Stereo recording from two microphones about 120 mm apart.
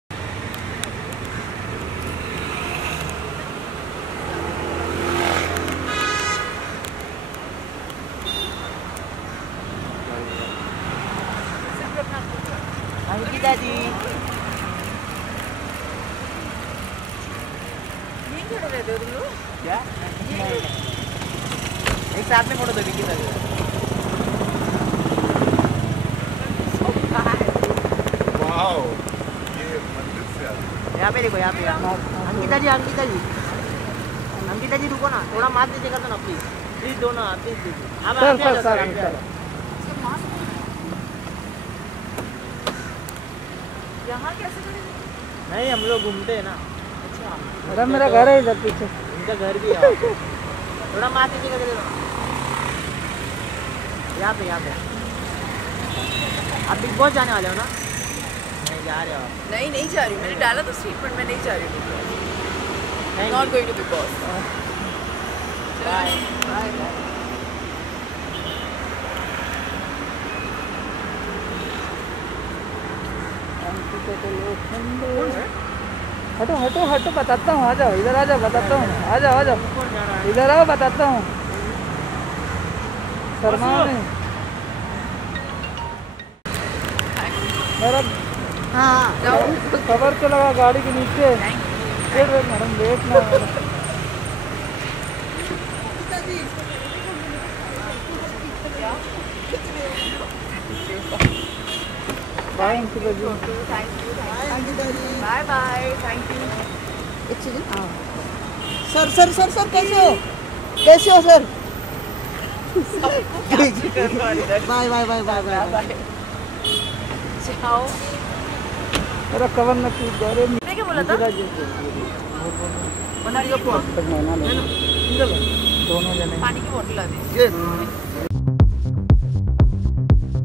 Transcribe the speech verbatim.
Thank you, Daddy. क्या? एक साथ में फोटो दो विकी दादी। वाओ, ये मंदिर से आ रहा है। यहाँ पे देखो, यहाँ पे। अंकिता जी, अंकिता जी, अंकिता जी रुको ना, थोड़ा मार दीजिएगा तो ना प्लीज, प्लीज दो ना, प्लीज दीजिए। आप आप सर सर यहाँ कैसे करेंगे? नहीं, हम लोग घूमते हैं ना। अच्छा, अरे मेरा घर है इधर पीछे। उनका घर भी है। थोड़ा मार दीजिएगा जरा। यहाँ पे, यहाँ पे। आप बिग बॉस जाने वाले हो ना? नहीं जा रहे हो? नहीं, नहीं जा रही हूँ। मैंने डाला तो स्टेटमेंट में, नहीं जा रही हूँ। Not going to big boss. Bye bye. हटो हटो हटो, बताता हूँ। आ जाओ इधर, आ जाओ, बताता हूँ। आ जाओ आ जाओ इधर आओ, बताता हूँ। शर्माओ नहीं। मेरा हाँ कवर तो लगा गाड़ी के नीचे। वेट वेट मैडम, वेट ना। Bye Ankita ji. Bye bye, thank you. Actually sir sir sir sir कैसे हो? कैसे हो sir? Bye bye bye bye bye. जाओ। मेरा कवर न टूट जा रे। मैं क्या बोला था? बना दियो फोन। दोनों जने पानी की बोतल ला दे।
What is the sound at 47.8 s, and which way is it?
Speech, 15° left (ahead or behind).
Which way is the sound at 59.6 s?
Centre (ahead or behind).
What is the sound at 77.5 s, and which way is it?
Speech, 5° left (ahead or behind).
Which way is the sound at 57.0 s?
30° right (ahead or behind).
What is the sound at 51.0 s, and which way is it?
Speech, 25° right (ahead or behind).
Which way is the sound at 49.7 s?
20° right (ahead or behind).